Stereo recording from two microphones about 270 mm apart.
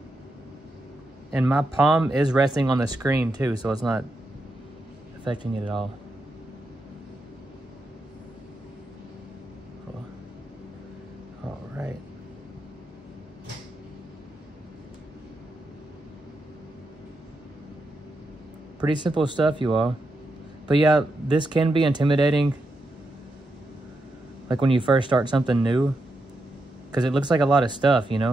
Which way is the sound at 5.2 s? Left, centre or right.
Centre.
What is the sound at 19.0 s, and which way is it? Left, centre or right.
Speech, centre.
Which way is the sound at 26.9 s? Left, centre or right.
Centre.